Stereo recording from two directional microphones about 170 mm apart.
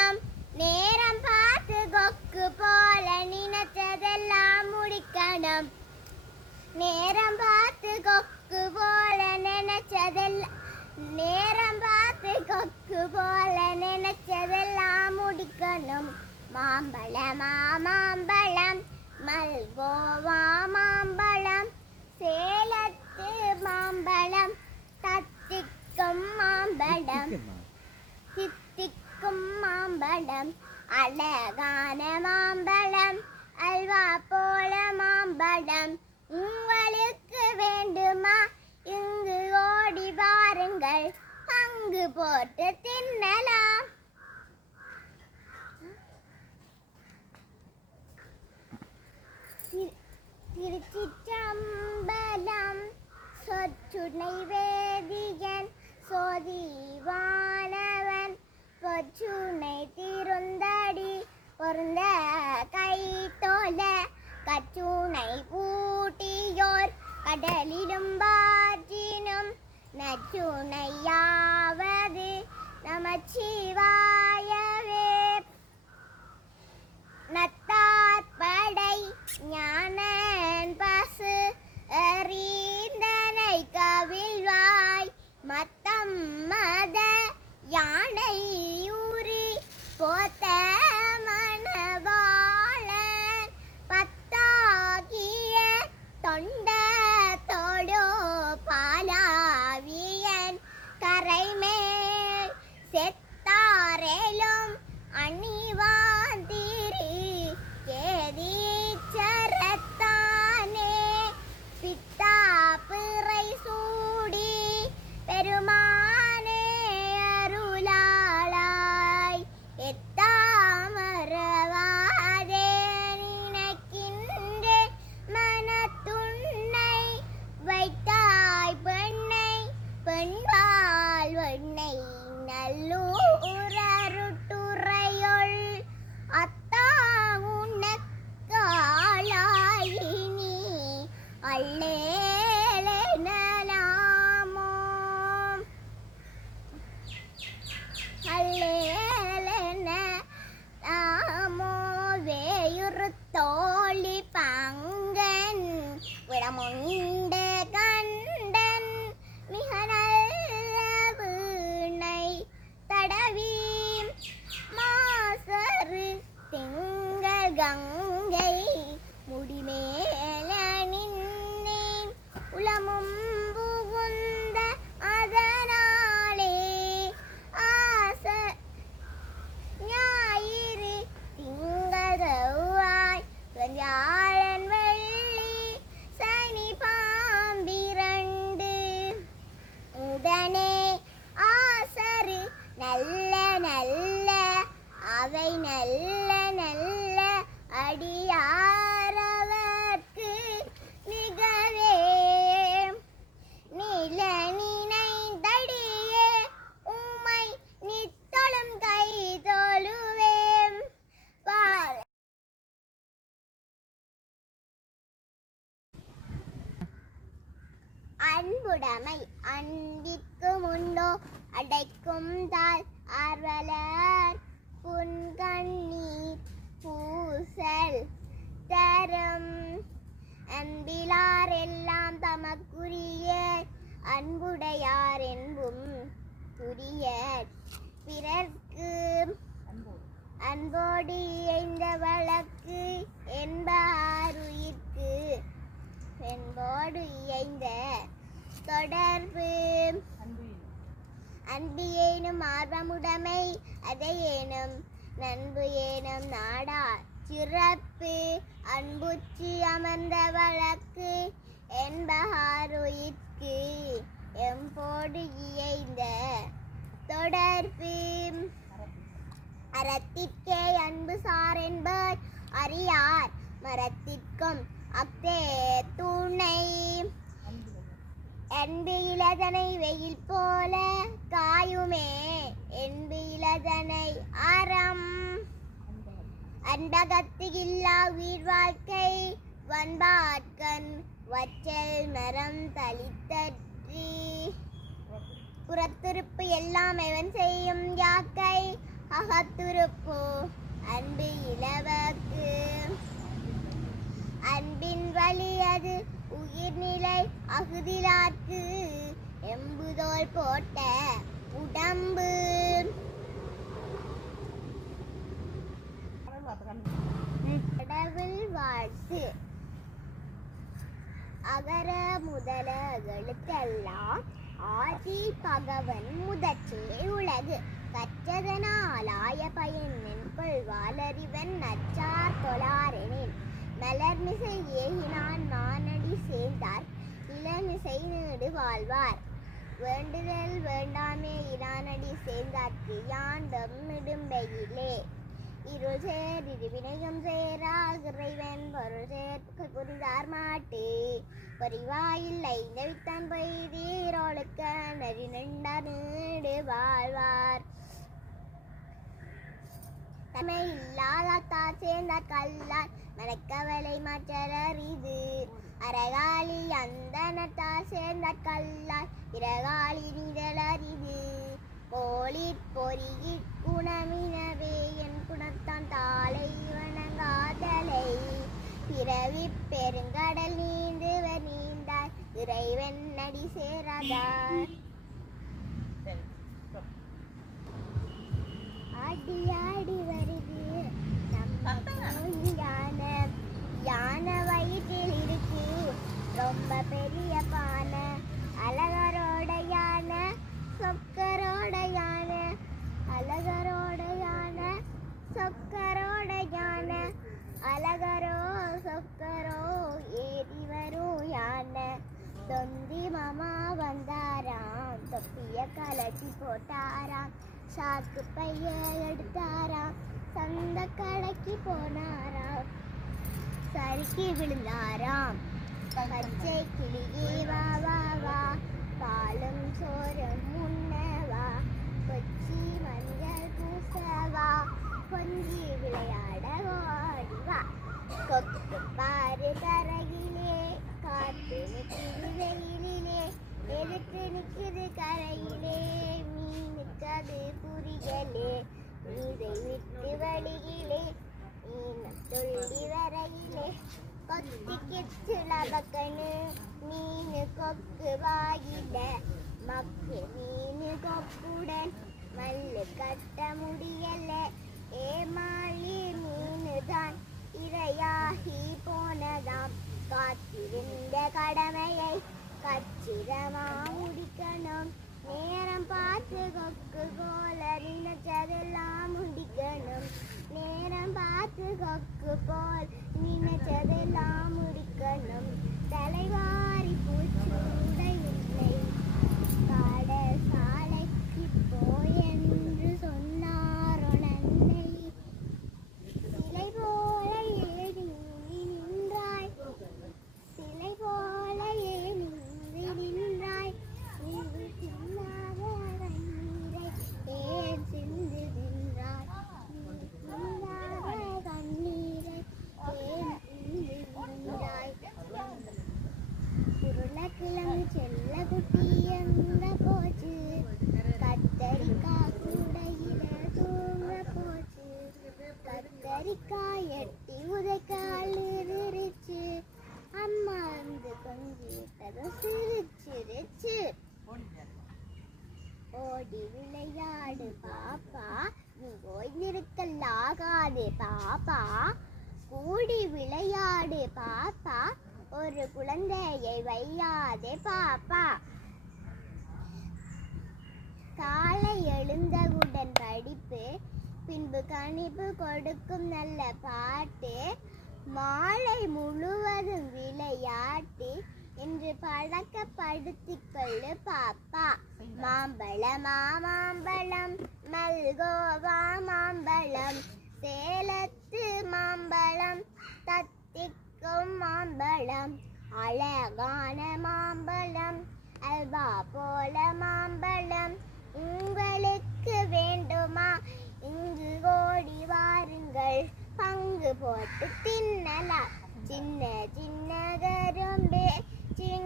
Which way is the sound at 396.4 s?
15° right (ahead or behind).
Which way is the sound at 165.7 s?
10° right (ahead or behind).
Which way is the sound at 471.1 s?
10° right (ahead or behind).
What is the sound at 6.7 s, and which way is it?
Child singing, 10° right (ahead or behind).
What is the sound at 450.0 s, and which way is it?
Child singing, 10° right (ahead or behind).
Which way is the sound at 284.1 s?
15° right (ahead or behind).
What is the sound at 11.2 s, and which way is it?
A child's voice, 10° right (ahead or behind).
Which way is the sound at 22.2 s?
10° right (ahead or behind).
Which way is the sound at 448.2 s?
15° right (ahead or behind).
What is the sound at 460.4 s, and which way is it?
Child singing, 15° right (ahead or behind).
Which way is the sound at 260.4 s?
15° right (ahead or behind).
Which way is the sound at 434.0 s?
15° right (ahead or behind).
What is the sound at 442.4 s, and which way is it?
Child singing, 15° right (ahead or behind).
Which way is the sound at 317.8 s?
15° right (ahead or behind).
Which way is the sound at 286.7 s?
15° right (ahead or behind).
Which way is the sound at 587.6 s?
20° right (ahead or behind).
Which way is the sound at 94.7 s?
10° right (ahead or behind).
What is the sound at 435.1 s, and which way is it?
Children playing, 15° right (ahead or behind).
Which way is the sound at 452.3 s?
10° right (ahead or behind).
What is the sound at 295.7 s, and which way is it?
Child singing, 15° right (ahead or behind).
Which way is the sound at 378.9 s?
15° right (ahead or behind).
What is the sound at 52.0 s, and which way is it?
Child singing, 10° right (ahead or behind).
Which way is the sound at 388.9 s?
15° right (ahead or behind).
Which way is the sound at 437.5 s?
15° right (ahead or behind).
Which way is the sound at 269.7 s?
15° right (ahead or behind).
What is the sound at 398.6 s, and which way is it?
Child singing, 10° right (ahead or behind).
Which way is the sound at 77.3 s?
10° right (ahead or behind).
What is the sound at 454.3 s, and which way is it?
Child singing, 15° right (ahead or behind).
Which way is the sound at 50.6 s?
10° right (ahead or behind).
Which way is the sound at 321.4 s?
15° right (ahead or behind).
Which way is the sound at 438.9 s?
15° right (ahead or behind).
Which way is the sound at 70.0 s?
10° right (ahead or behind).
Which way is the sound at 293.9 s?
15° right (ahead or behind).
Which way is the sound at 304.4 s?
15° right (ahead or behind).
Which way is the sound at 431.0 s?
10° right (ahead or behind).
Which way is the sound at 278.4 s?
15° right (ahead or behind).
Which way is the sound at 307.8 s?
15° right (ahead or behind).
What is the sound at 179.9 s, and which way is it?
Child singing, 10° right (ahead or behind).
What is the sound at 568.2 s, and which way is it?
Child singing, 15° right (ahead or behind).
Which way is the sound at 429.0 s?
15° right (ahead or behind).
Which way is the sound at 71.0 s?
10° right (ahead or behind).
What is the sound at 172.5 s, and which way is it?
Music, 10° right (ahead or behind).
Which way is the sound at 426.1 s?
15° right (ahead or behind).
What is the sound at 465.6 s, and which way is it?
Child singing, 15° right (ahead or behind).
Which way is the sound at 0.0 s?
10° right (ahead or behind).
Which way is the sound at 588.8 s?
15° right (ahead or behind).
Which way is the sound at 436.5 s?
15° right (ahead or behind).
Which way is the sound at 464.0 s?
10° right (ahead or behind).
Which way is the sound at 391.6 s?
15° right (ahead or behind).